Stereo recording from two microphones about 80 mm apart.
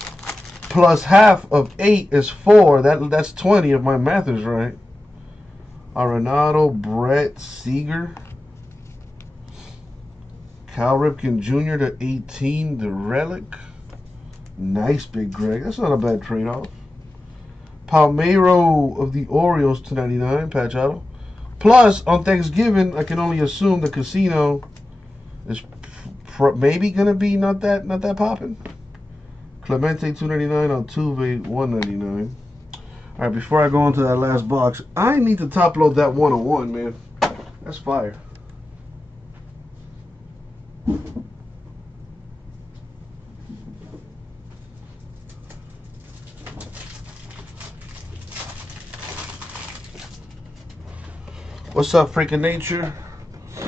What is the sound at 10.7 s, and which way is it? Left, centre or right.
Speech, centre.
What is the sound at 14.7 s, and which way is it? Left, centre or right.
Speech, centre.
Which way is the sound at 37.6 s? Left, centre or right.
Centre.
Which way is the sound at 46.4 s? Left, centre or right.
Centre.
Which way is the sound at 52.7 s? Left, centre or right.
Right.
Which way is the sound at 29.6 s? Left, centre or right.
Centre.